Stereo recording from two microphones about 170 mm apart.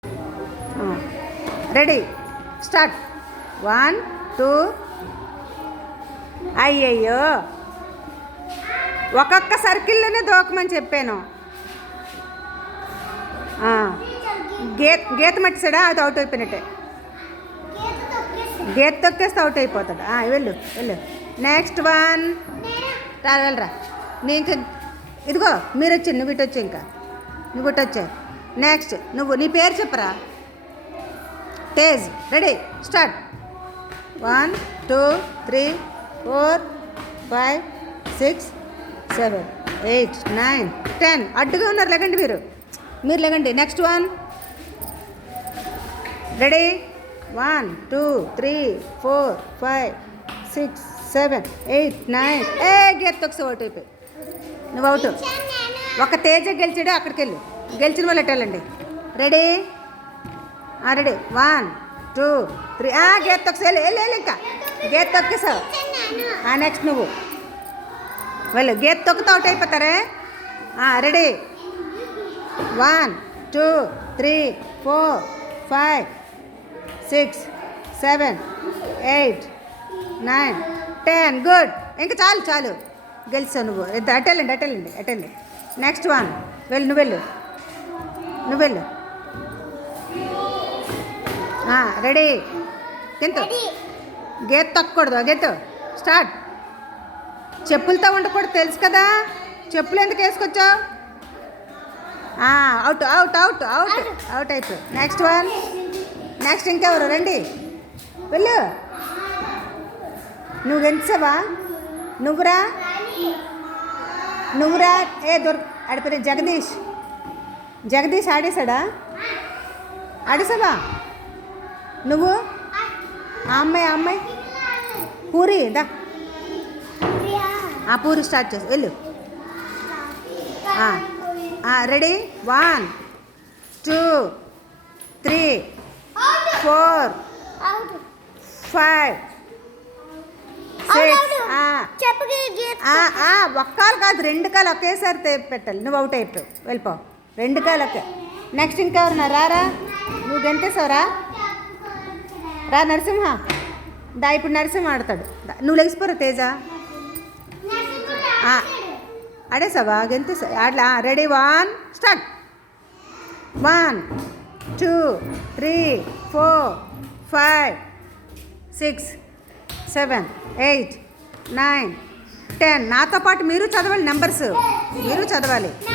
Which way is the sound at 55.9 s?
15° left (ahead or behind).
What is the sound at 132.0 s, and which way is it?
A woman's voice, 15° left (ahead or behind).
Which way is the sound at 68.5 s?
10° left (ahead or behind).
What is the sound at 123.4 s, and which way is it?
A woman's voice, 15° left (ahead or behind).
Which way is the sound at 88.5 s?
15° left (ahead or behind).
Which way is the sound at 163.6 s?
15° left (ahead or behind).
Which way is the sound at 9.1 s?
15° left (ahead or behind).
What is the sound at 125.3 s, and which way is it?
A woman's voice, 15° left (ahead or behind).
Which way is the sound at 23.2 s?
25° left (ahead or behind).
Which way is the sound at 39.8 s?
20° left (ahead or behind).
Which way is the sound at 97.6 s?
25° left (ahead or behind).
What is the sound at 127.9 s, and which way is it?
A woman's voice, 20° left (ahead or behind).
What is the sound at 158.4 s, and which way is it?
A child's voice, 15° left (ahead or behind).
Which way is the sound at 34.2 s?
20° left (ahead or behind).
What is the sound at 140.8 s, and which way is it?
A woman's voice, 10° left (ahead or behind).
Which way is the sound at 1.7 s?
15° left (ahead or behind).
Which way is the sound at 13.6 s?
10° left (ahead or behind).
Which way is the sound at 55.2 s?
Centre (ahead or behind).